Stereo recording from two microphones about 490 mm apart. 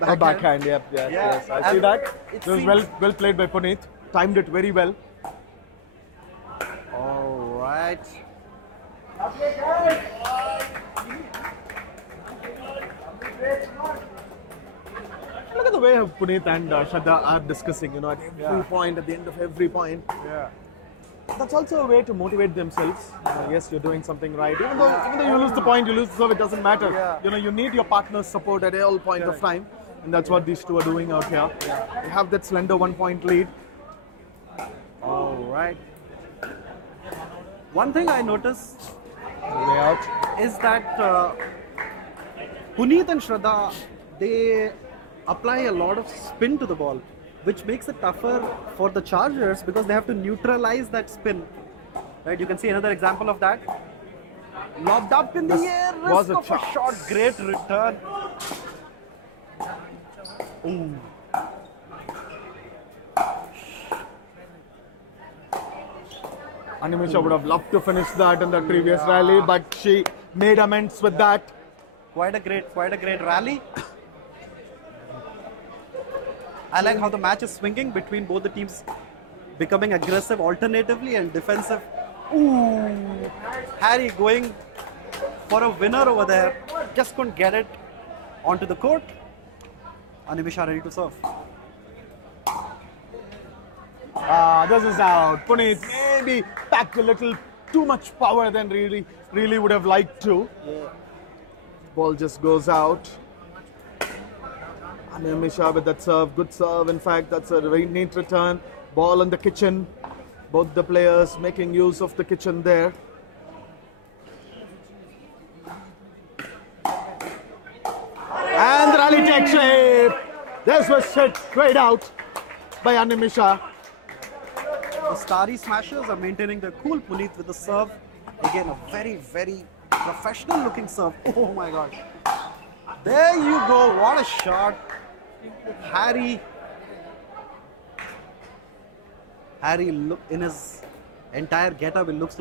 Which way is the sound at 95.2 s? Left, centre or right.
Left.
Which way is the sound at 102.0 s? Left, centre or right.
Left.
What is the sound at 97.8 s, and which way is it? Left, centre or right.
A man's voice, left.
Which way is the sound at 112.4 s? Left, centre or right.
Left.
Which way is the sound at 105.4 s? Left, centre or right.
Left.